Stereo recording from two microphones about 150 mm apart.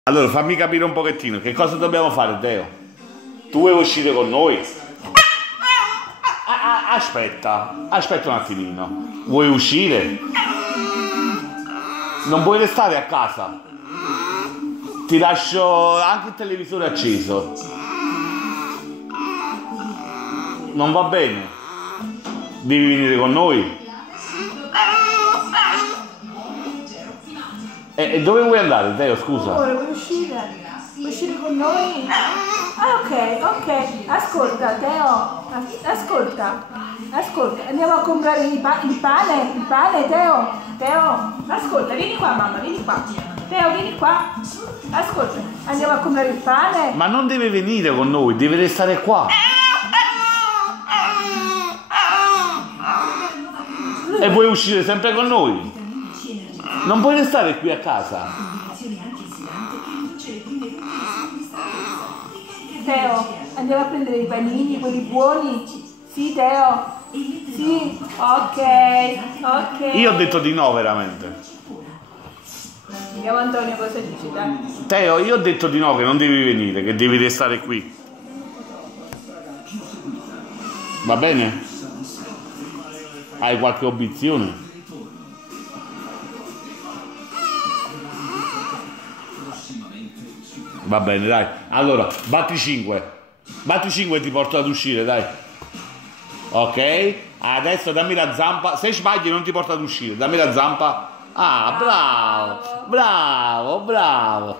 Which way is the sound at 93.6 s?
55° right (ahead or behind).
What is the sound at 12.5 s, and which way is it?
Speech, 35° right (ahead or behind).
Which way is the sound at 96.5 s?
45° right (ahead or behind).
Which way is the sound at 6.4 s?
40° right (ahead or behind).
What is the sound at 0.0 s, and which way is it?
A man's voice, 30° right (ahead or behind).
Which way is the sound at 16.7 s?
40° right (ahead or behind).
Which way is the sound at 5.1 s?
10° right (ahead or behind).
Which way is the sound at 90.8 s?
45° right (ahead or behind).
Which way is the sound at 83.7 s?
45° right (ahead or behind).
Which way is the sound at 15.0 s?
40° right (ahead or behind).